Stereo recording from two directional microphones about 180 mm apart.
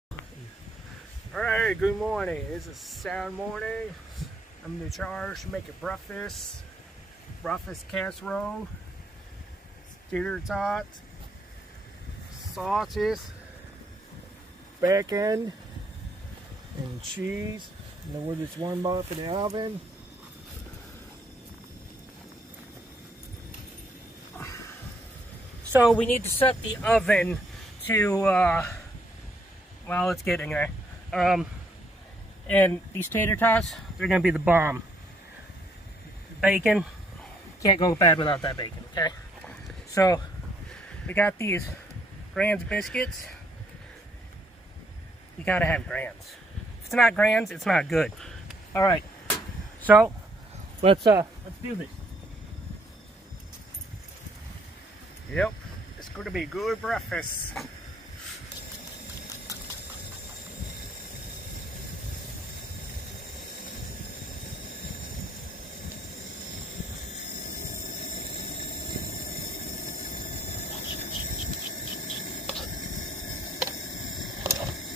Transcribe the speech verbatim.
Alright, good morning. It's a Saturday morning. I'm in charge making breakfast. Breakfast casserole, tater tot, sausages, bacon, and cheese. And then we're just warm up in the oven. So we need to set the oven to, uh, well, it's getting there. Um, and these tater tots, they're gonna be the bomb. Bacon, can't go bad without that bacon, okay? So, we got these Grand's biscuits. You gotta have Grand's. If it's not Grand's, it's not good. All right, so let's uh, let's do this. Yep, it's gonna be a good breakfast.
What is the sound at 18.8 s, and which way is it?
Speech, 30° right (ahead or behind).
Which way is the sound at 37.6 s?
20° left (ahead or behind).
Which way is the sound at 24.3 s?
15° left (ahead or behind).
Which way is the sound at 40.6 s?
10° left (ahead or behind).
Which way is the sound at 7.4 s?
5° left (ahead or behind).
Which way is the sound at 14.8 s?
20° right (ahead or behind).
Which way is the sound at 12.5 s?
Centre (ahead or behind).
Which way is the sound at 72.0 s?
50° left (ahead or behind).